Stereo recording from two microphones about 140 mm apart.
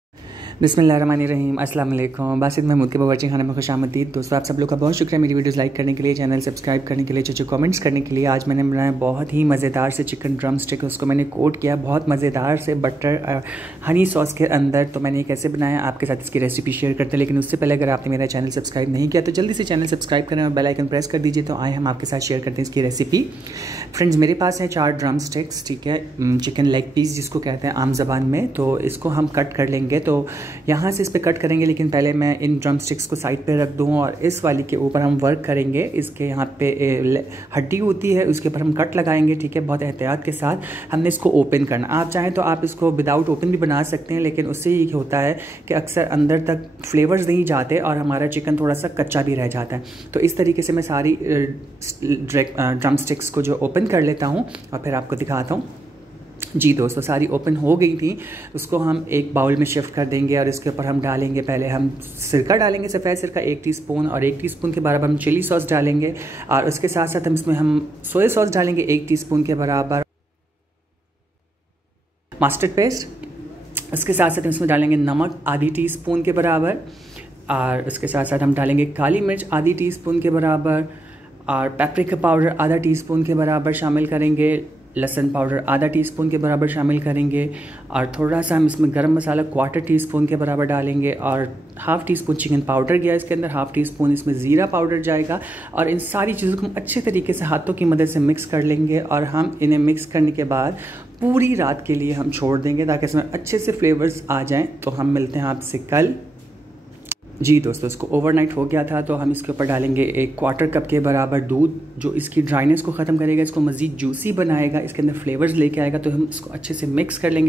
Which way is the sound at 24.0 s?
25° right (ahead or behind).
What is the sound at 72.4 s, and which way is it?
Speech, 15° right (ahead or behind).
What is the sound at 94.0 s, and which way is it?
Speech, 15° right (ahead or behind).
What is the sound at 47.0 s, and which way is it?
Speech, 15° right (ahead or behind).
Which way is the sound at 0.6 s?
30° right (ahead or behind).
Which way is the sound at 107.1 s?
20° right (ahead or behind).